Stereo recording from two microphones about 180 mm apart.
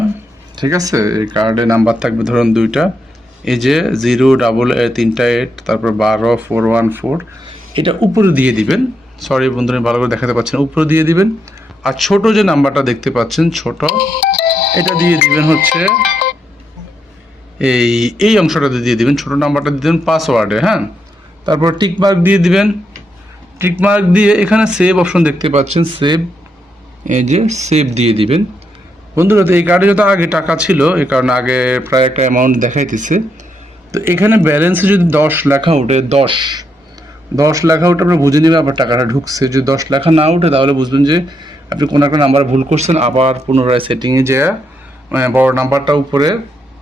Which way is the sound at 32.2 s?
50° right (ahead or behind).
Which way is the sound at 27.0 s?
40° right (ahead or behind).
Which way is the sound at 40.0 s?
30° right (ahead or behind).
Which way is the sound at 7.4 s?
30° right (ahead or behind).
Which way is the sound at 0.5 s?
20° right (ahead or behind).